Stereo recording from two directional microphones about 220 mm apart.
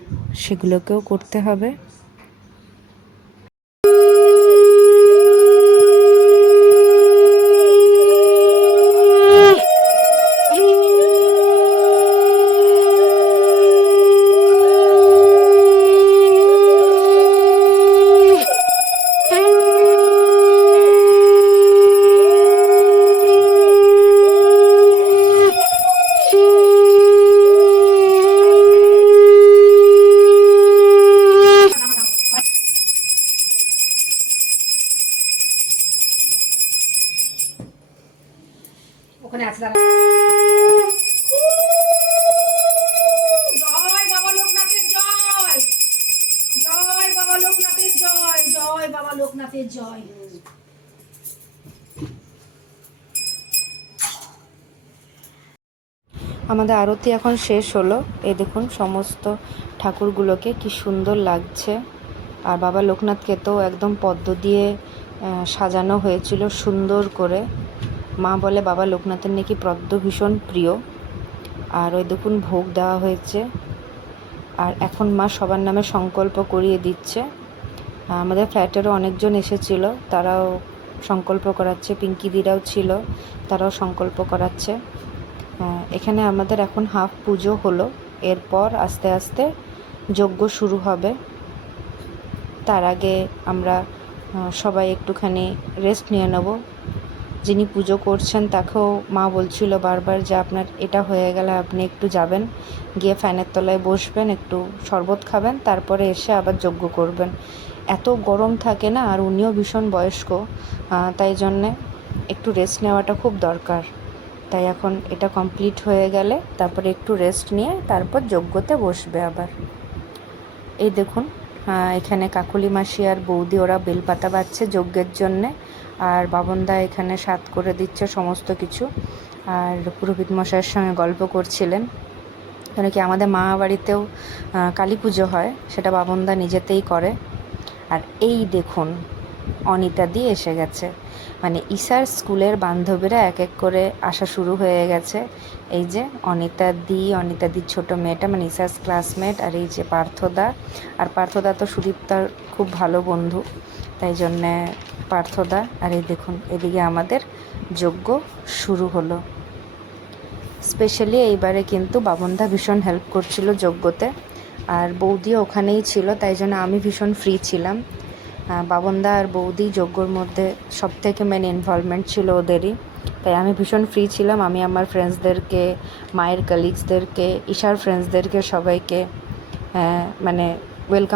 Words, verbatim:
সেগুলোকেও করতে হবে। ওখানে আছে দাঁড়া। জয় বাবা লোকনাথের জয়, জয় বাবা লোকনাথের জয়, জয় বাবা লোকনাথের জয়। আমাদের আরতি এখন শেষ হলো। এই দেখুন সমস্ত ঠাকুরগুলোকে কি সুন্দর লাগছে। আর বাবা লোকনাথকে তো একদম পদ্ম দিয়ে সাজানো হয়েছিল সুন্দর করে। মা বলে বাবা লোকনাথের নাকি পদ্ম ভীষণ প্রিয়। আর ওই দেখুন ভোগ দেওয়া হয়েছে। আর এখন মা সবার নামে সংকল্প করিয়ে দিচ্ছে। আমাদের ফ্ল্যাটেরও অনেকজন এসেছিল, তারাও সংকল্প করাচ্ছে। পিঙ্কিদিরাও ছিল, তারাও সংকল্প করাচ্ছে। এখানে আমাদের এখন হাফ পুজো হলো, এরপর আস্তে আস্তে যজ্ঞ শুরু হবে। তার আগে আমরা সবাই একটুখানি রেস্ট নিয়ে নেব। যিনি পুজো করছেন তাকেও মা বলছিল বারবার যে আপনার এটা হয়ে গেলে আপনি একটু যাবেন, গিয়ে ফ্যানের তলায় বসবেন, একটু শরবত খাবেন, তারপরে এসে আবার যজ্ঞ করবেন। এত গরম থাকে না, আর উনিও ভীষণ বয়স্ক, তাই জন্যে একটু রেস্ট নেওয়াটা খুব দরকার। তাই এখন এটা কমপ্লিট হয়ে গেলে তারপরে একটু রেস্ট নিয়ে তারপর যজ্ঞতে বসবে আবার। এই দেখুন এখানে কাকুলি মাসি আর বৌদি ওরা বেলপাতা বাচ্ছে যজ্ঞের জন্যে। আর বাবনদা এখানে সাত করে দিচ্ছে সমস্ত কিছু। আর পুরোহিত মশাইয়ের সঙ্গে গল্প করছিলেন, কেন কি আমাদের মা বাড়িতেও কালী পুজো হয়, সেটা বাবনদা নিজেতেই করে। আর এই দেখুন অনিতা দি এসে গেছে, মানে ঈশার স্কুলের বান্ধবীরা এক এক করে আসা শুরু হয়ে গেছে। এই যে অনিতা দি, অনিতা দির ছোটো মেয়েটা মানে ঈশার ক্লাসমেট। আর এই যে পার্থদা, আর পার্থদা তো সুদীপ্তার খুব ভালো বন্ধু, তাই জন্যে পার্থদা। আর এই দেখুন এদিকে আমাদের যজ্ঞ শুরু হলো। স্পেশালি এইবারে কিন্তু বাবনদা ভীষণ হেল্প করছিল যজ্ঞতে, আর বৌদিও ওখানেই ছিল, তাই জন্য আমি ভীষণ ফ্রি ছিলাম। বাবনদা আর বৌদি যজ্ঞর মধ্যে সব থেকে মেন ইনভলভমেন্ট ছিল ওদেরই, তাই আমি ভীষণ ফ্রি ছিলাম। আমি আমার ফ্রেন্ডসদেরকে, মায়ের কলিগসদেরকে, ঈশার ফ্রেন্ডসদেরকে সবাইকে মানে ওয়েলকাম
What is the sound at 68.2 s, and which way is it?
Speech, 20° right (ahead or behind).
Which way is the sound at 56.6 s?
35° right (ahead or behind).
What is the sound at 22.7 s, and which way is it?
Shofar, 15° left (ahead or behind).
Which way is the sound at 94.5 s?
20° right (ahead or behind).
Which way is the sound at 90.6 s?
20° right (ahead or behind).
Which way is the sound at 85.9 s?
25° right (ahead or behind).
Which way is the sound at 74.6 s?
25° right (ahead or behind).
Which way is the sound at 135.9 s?
15° right (ahead or behind).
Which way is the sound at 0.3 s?
35° right (ahead or behind).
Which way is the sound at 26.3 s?
15° left (ahead or behind).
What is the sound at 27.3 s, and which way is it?
Howl, centre (ahead or behind).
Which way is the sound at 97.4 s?
20° right (ahead or behind).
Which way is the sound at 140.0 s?
15° right (ahead or behind).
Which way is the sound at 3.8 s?
15° left (ahead or behind).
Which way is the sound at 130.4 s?
15° right (ahead or behind).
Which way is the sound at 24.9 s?
35° left (ahead or behind).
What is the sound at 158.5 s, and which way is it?
Speech, 15° right (ahead or behind).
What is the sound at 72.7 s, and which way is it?
Speech, 20° right (ahead or behind).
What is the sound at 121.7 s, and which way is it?
A woman's voice, 15° right (ahead or behind).